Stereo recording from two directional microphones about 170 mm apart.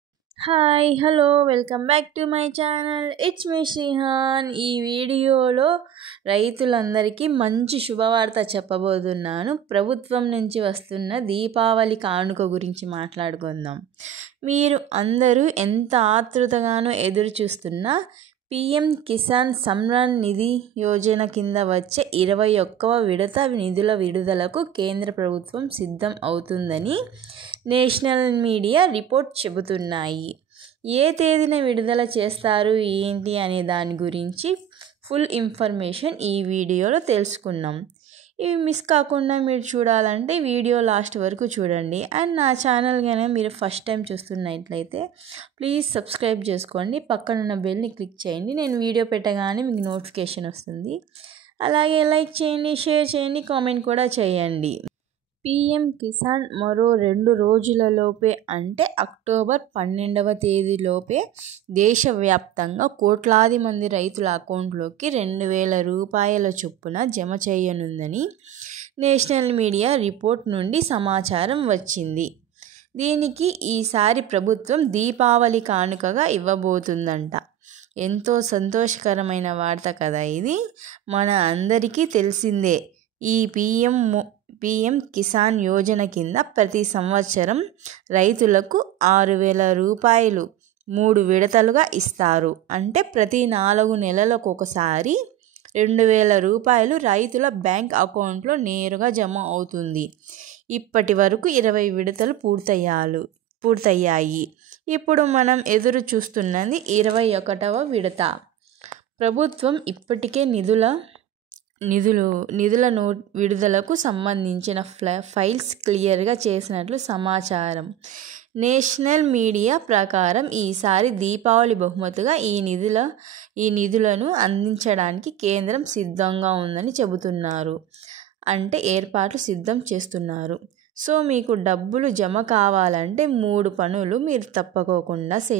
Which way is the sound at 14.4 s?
45° right (ahead or behind).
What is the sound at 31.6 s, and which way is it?
Speech, 30° right (ahead or behind).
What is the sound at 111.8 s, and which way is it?
Speech, 50° right (ahead or behind).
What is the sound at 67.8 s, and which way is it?
A woman's voice, 40° right (ahead or behind).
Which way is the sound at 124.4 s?
35° right (ahead or behind).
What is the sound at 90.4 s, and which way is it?
Speech, 45° right (ahead or behind).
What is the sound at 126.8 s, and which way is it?
A woman's voice, 45° right (ahead or behind).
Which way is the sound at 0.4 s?
35° right (ahead or behind).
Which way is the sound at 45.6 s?
35° right (ahead or behind).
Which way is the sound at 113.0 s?
45° right (ahead or behind).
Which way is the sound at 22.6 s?
35° right (ahead or behind).